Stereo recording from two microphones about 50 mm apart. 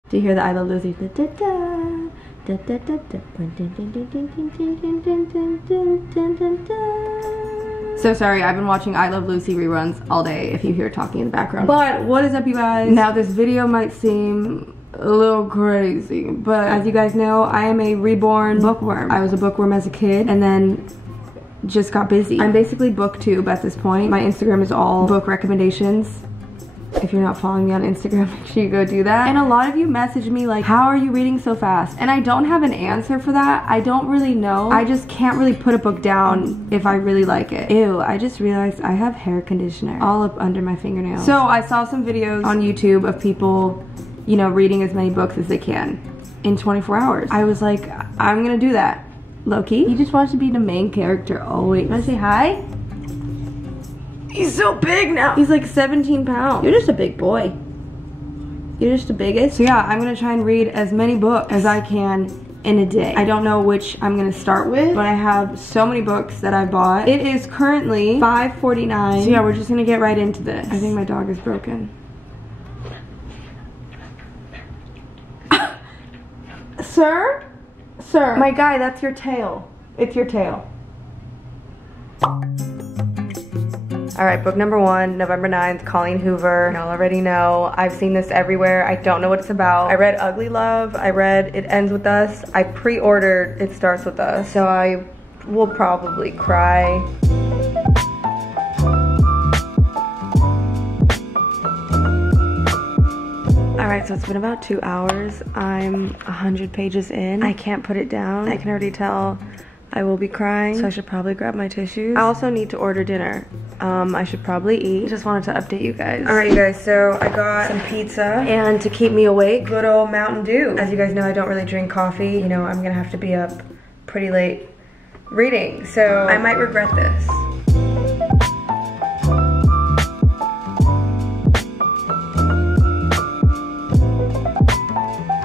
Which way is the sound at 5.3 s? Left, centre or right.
Centre.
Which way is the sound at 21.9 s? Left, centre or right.
Centre.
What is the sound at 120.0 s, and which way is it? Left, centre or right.
Speech, centre.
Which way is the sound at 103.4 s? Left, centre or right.
Centre.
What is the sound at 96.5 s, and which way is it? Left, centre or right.
Music, centre.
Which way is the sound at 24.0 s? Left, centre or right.
Right.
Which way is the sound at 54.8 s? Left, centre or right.
Right.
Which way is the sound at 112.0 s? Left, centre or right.
Centre.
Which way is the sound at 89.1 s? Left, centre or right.
Right.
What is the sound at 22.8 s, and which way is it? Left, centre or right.
A woman's voice, centre.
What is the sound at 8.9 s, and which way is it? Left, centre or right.
Speech, centre.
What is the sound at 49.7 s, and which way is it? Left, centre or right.
A woman's voice, right.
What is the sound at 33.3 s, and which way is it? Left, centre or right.
A woman's voice, centre.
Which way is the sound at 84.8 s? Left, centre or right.
Centre.